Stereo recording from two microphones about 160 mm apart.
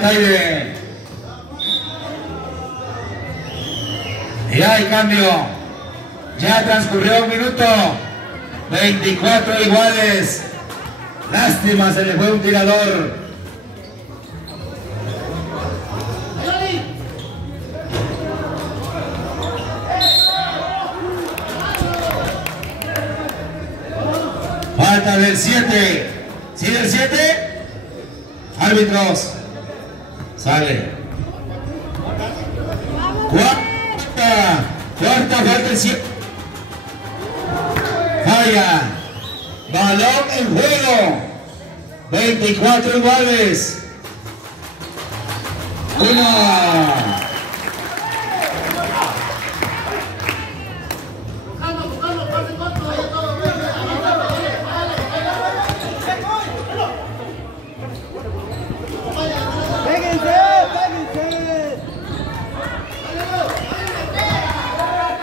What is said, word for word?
Y hay cambio. Ya transcurrió un minuto. veinticuatro iguales. Lástima, se le fue un tirador. Falta del siete. ¿Sigue el siete? Árbitros. Sale. Cuarta. Cuarta, falta el siete. Falla. Balón en juego. veinticuatro iguales. Uno.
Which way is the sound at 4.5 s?
15° left (ahead or behind).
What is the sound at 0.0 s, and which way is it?
A man's voice, 15° left (ahead or behind).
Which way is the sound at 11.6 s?
30° right (ahead or behind).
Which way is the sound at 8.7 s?
5° right (ahead or behind).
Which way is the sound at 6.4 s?
10° left (ahead or behind).